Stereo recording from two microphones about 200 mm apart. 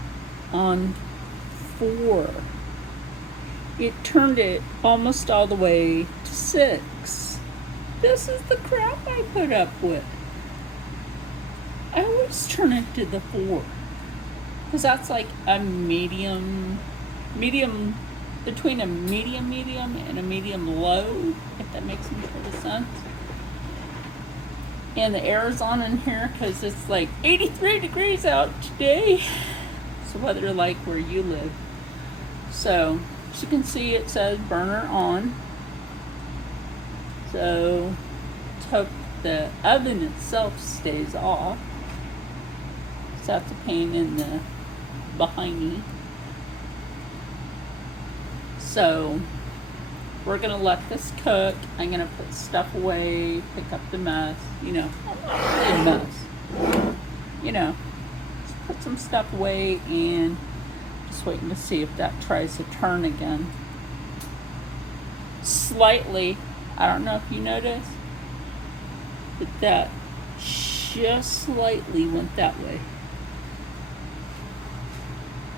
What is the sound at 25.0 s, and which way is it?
Speech, 25° right (ahead or behind).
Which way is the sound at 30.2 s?
30° right (ahead or behind).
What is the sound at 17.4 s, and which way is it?
A woman's voice, 35° right (ahead or behind).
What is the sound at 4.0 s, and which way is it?
A woman's voice, 30° right (ahead or behind).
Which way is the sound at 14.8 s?
25° right (ahead or behind).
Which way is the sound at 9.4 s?
40° right (ahead or behind).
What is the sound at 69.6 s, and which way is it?
Speech, 45° right (ahead or behind).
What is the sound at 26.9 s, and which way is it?
Speech, 25° right (ahead or behind).